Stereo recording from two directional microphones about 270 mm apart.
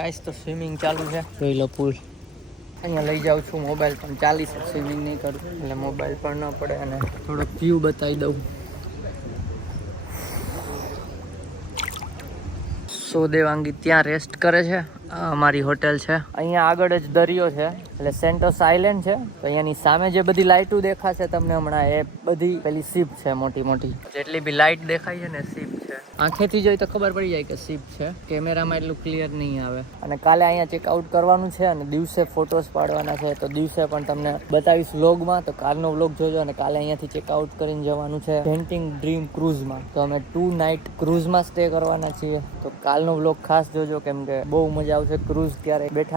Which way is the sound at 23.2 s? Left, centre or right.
Centre.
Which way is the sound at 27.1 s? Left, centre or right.
Right.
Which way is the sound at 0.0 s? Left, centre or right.
Centre.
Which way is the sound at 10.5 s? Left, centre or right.
Centre.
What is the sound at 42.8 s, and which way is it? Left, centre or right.
Speech, centre.